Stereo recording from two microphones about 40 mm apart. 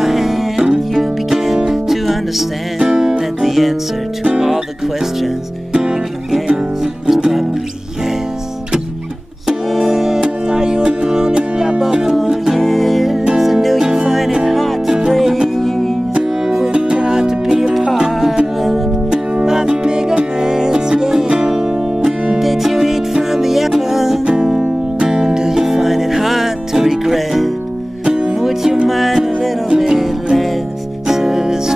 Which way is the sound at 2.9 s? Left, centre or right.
Centre.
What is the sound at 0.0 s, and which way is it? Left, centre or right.
Music, centre.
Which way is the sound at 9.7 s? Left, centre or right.
Centre.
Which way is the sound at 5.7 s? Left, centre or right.
Right.